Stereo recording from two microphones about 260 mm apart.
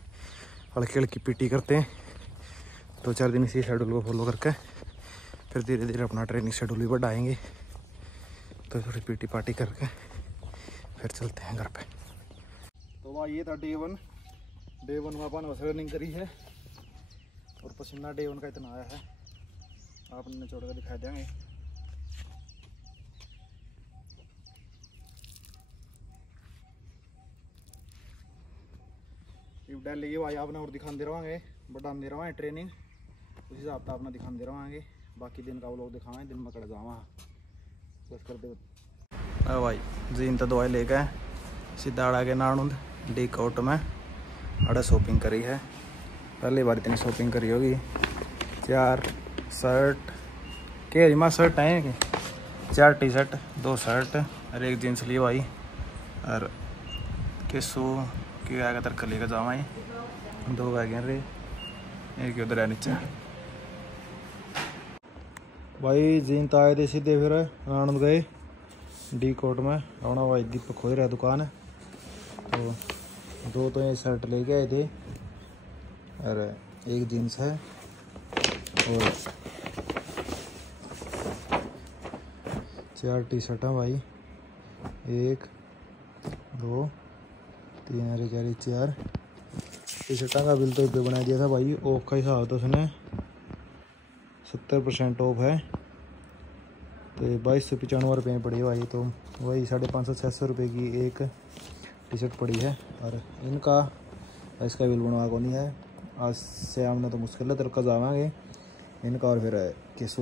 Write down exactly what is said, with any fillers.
हल्की हल्की पीटी करते हैं, दो चार दिन इसी शेड्यूल को फॉलो करके फिर धीरे धीरे अपना ट्रेनिंग शेड्यूल भी बढ़ाएंगे। तो थोड़ी पीटी पार्टी करके फिर चलते हैं घर पे। तो वहाँ ये था डे वन। डे वन में अपन रनिंग करी है और पसीना डे वन का इतना आया है, आपने निचोड़ कर दिखा देंगे। डेली ये भाई आपने और दिखा दे रहे बढ़ा दे रहा है ट्रेनिंग, उस हिसाब से आपने दिखा दे रहे बाकी दिन का वो लोग दिखाएं, दिन में कट जावा बस कर दे। अरे भाई जीन तो दवाई ले गए सीधा आड़ा के नानुंद डी कोट में आड़ा शॉपिंग करी है। पहली बार इतनी शॉपिंग करी होगी। चार शर्ट के रिमा शर्ट है, चार टी शर्ट, दो शर्ट और एक जीन्स ली भाई। और केसू की आगे तक लेकर जावा ही, दो बैग रे एक उधर है नीचे। भाई जीन तो आए थे सीधे फिर आनंद गए डी कोट में अपना भाई दीपक खोज रहा दुकान। तो दो तो ये शर्ट लेके आए थे और एक जीन्स है और चार टी शर्ट है भाई, एक दो तीन हरे चार चार टी शर्टा का बिल तो पे बना दिया था भाई। ऑफ का हिसाब तो उसने सत्तर परसेंट ऑफ है, तो बाईस सौ पचानवे रुपये में पड़ी भाई। तो वही साढ़े पाँच सौ छः सौ रुपये की एक टी शर्ट पड़ी है। और इनका इसका बिल बनवा को नहीं है, आज से हमने तो मुश्किल है तो जावाएंगे इनका और फिर केसू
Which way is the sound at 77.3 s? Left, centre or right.
Left.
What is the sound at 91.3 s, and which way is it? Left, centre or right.
Speech, right.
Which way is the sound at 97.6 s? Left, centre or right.
Centre.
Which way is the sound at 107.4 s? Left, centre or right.
Centre.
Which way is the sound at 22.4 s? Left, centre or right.
Centre.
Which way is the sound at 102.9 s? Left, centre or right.
Left.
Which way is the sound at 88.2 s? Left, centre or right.
Left.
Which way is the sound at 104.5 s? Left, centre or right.
Centre.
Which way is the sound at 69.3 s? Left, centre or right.
Right.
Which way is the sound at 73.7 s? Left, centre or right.
Right.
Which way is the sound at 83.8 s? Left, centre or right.
Centre.